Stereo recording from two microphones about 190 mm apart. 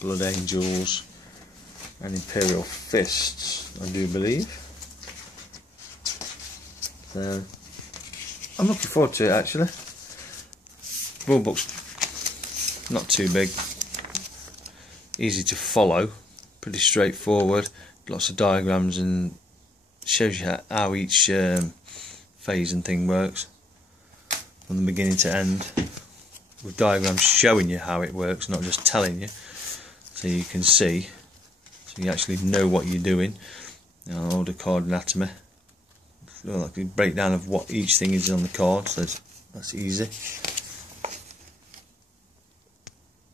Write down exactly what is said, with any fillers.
Blood Angels and Imperial Fists, I do believe. So I'm looking forward to it actually. Rulebook's not too big, easy to follow, pretty straightforward, lots of diagrams and shows you how, how each um, phase and thing works from the beginning to end, with diagrams showing you how it works, not just telling you, so you can see, so you actually know what you're doing. You know, order card anatomy, like a breakdown of what each thing is on the card, so that's easy.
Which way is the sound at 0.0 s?
15° left (ahead or behind).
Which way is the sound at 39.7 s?
20° right (ahead or behind).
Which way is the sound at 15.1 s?
Centre (ahead or behind).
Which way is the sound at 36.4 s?
Centre (ahead or behind).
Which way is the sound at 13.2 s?
Centre (ahead or behind).